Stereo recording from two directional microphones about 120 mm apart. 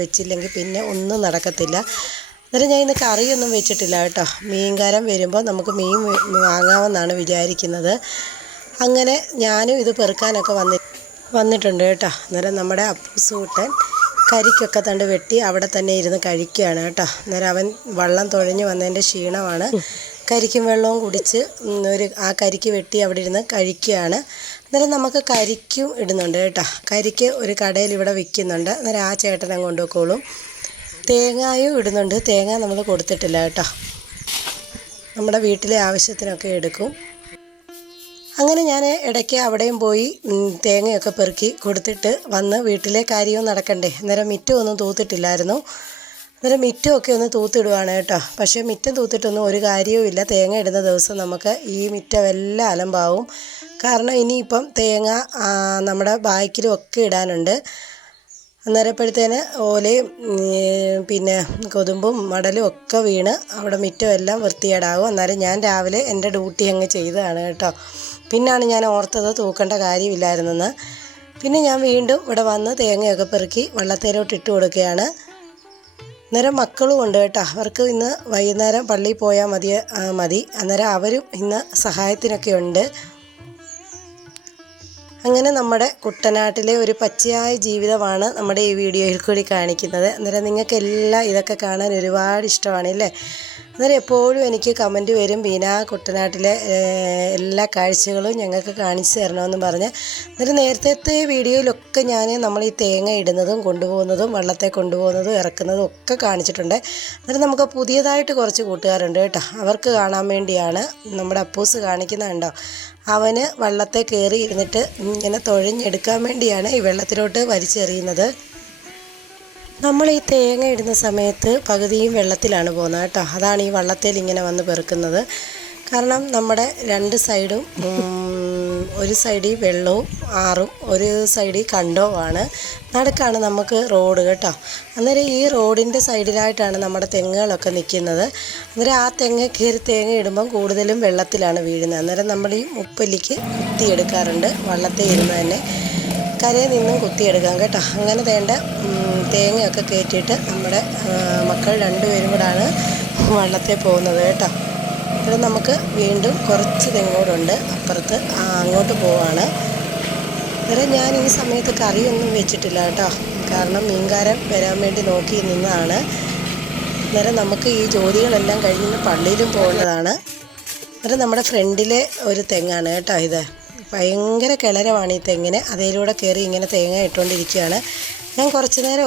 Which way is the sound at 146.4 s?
40° right (ahead or behind).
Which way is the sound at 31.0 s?
40° right (ahead or behind).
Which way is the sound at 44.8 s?
30° right (ahead or behind).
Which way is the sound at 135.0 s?
45° right (ahead or behind).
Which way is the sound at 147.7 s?
45° right (ahead or behind).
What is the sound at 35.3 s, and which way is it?
Speech, 35° right (ahead or behind).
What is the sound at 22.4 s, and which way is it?
Speech, 35° right (ahead or behind).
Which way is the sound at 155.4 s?
35° right (ahead or behind).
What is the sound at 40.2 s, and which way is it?
Speech, 15° right (ahead or behind).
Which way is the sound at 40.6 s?
35° right (ahead or behind).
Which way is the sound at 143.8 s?
40° right (ahead or behind).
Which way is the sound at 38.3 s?
40° right (ahead or behind).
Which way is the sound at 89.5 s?
30° right (ahead or behind).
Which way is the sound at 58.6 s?
35° right (ahead or behind).